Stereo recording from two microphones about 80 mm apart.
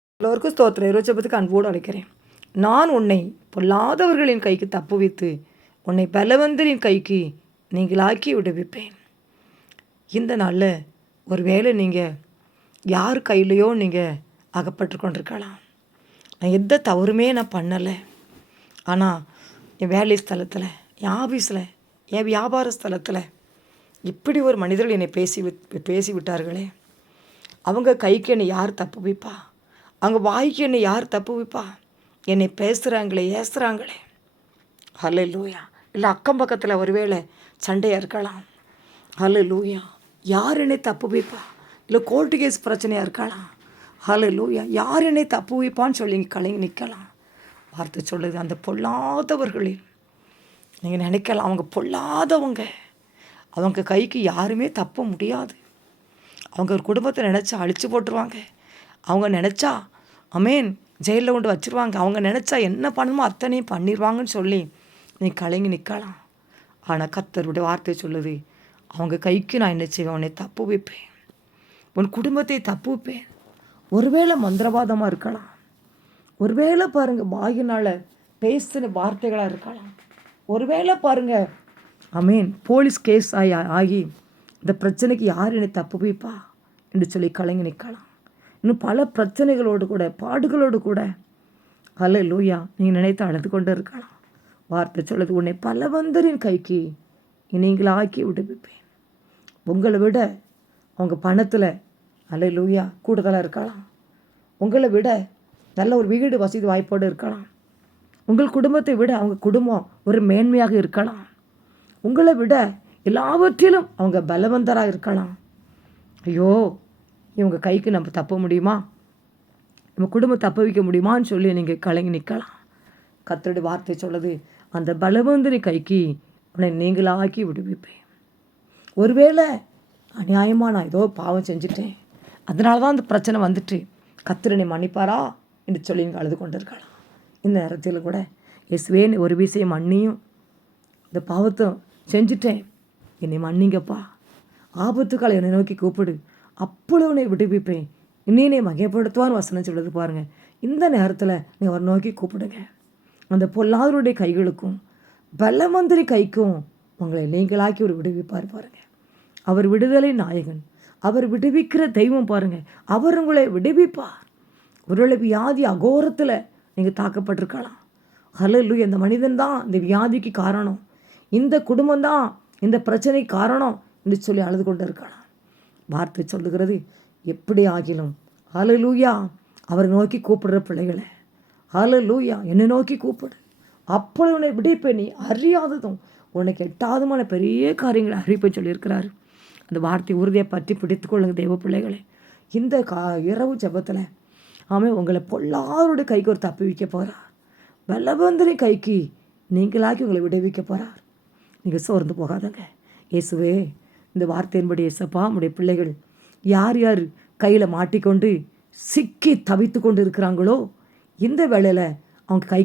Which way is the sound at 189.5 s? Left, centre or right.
Centre.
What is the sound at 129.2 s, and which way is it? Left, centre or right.
Speech, right.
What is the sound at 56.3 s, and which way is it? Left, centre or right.
Speech, centre.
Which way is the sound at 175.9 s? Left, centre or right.
Right.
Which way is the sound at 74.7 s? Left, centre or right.
Right.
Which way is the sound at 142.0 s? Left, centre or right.
Right.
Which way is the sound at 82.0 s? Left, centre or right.
Right.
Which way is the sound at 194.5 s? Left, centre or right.
Right.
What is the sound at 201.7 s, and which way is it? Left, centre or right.
A woman's voice, right.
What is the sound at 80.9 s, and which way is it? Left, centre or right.
Speech, right.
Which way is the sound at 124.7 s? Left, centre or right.
Right.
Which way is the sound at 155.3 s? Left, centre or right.
Right.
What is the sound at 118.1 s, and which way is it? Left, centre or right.
Speech, centre.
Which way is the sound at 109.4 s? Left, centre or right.
Right.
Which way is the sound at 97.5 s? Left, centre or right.
Right.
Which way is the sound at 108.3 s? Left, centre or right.
Centre.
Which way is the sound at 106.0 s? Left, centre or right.
Right.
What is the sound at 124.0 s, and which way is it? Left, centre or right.
A woman's voice, right.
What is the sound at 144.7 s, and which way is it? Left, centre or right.
Speech, right.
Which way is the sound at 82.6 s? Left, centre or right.
Centre.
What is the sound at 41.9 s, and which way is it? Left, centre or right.
Speech, right.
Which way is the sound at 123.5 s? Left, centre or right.
Right.